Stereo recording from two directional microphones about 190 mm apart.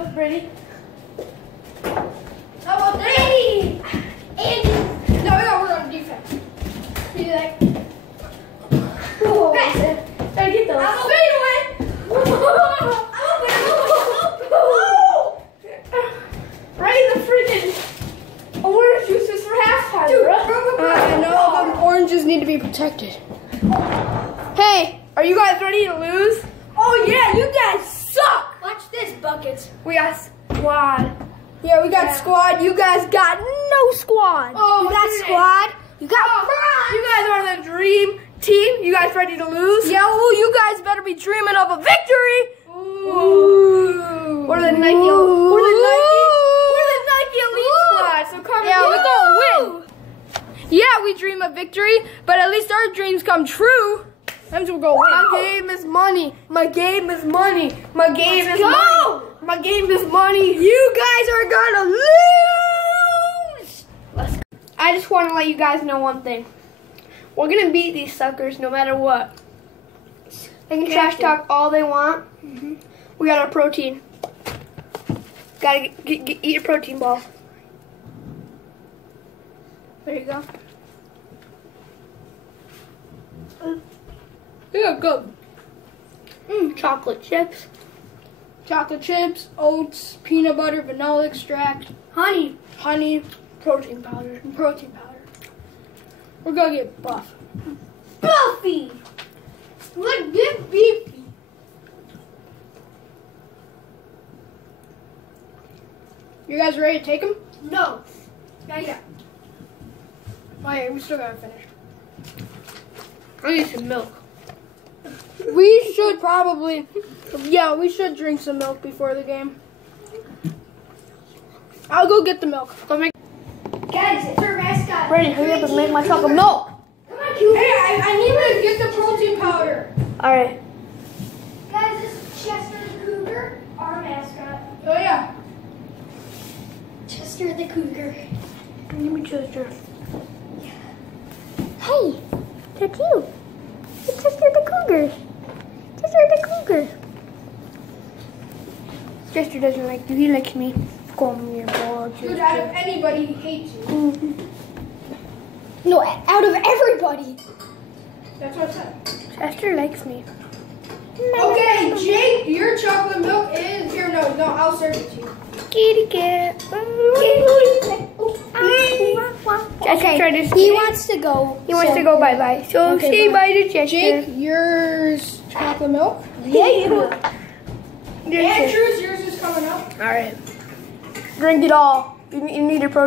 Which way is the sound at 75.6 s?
5° left (ahead or behind).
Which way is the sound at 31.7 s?
15° left (ahead or behind).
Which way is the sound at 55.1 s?
15° left (ahead or behind).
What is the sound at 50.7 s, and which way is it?
A woman's voice, centre (ahead or behind).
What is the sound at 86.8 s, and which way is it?
A woman's voice, centre (ahead or behind).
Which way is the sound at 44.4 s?
10° left (ahead or behind).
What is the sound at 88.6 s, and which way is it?
A woman's voice, 25° left (ahead or behind).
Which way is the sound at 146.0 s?
15° left (ahead or behind).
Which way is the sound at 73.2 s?
5° right (ahead or behind).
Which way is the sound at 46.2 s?
20° left (ahead or behind).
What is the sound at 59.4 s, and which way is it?
A woman's voice, 10° left (ahead or behind).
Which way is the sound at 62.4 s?
20° left (ahead or behind).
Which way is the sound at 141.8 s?
25° left (ahead or behind).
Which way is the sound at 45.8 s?
5° left (ahead or behind).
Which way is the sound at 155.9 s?
25° left (ahead or behind).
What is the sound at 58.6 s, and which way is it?
Speech, 10° right (ahead or behind).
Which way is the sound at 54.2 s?
10° right (ahead or behind).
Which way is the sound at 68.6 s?
Centre (ahead or behind).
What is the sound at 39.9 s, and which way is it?
A woman's voice, 15° right (ahead or behind).